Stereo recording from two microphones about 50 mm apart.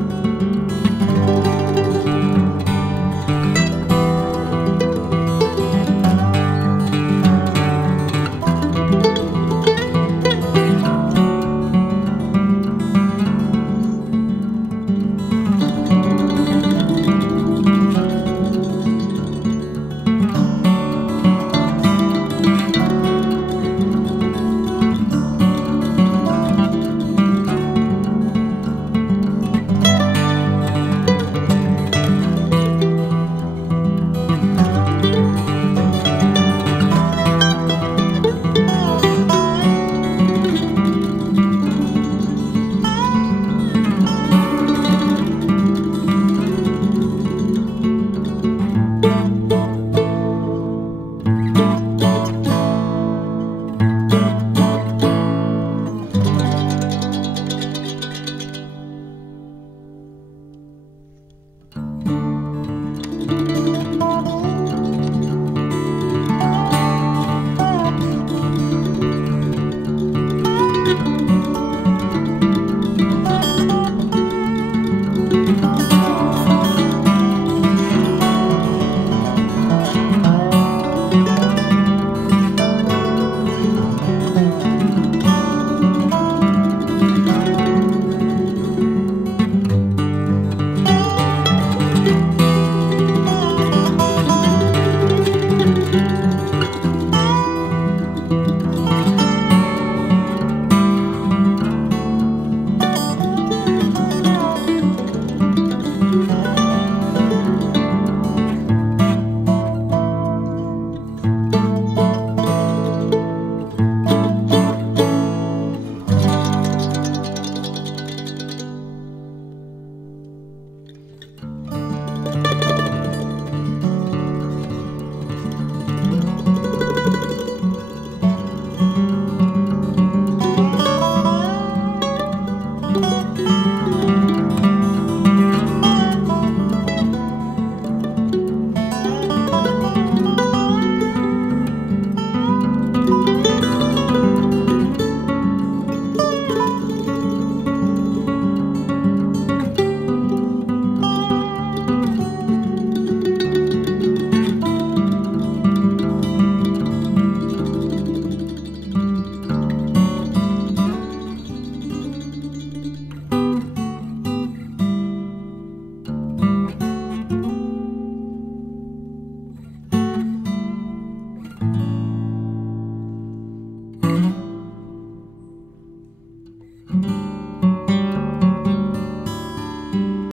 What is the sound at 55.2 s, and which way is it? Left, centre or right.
Music, right.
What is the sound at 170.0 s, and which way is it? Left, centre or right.
Music, right.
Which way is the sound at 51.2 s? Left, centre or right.
Right.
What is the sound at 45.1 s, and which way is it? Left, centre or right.
Music, right.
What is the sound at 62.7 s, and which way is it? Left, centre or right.
Music, right.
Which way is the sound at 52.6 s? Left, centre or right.
Right.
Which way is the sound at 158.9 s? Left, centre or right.
Right.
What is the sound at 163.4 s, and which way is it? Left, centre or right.
Music, right.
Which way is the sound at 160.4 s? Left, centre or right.
Right.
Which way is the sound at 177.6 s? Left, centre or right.
Right.